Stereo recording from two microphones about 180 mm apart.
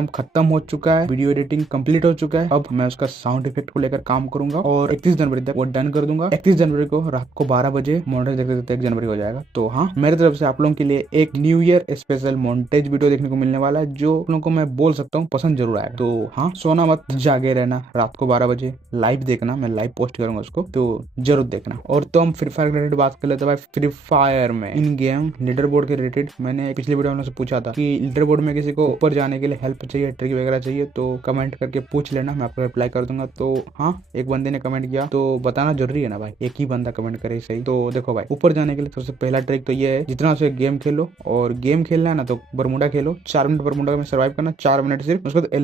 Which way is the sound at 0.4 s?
35° right (ahead or behind).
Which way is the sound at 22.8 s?
35° right (ahead or behind).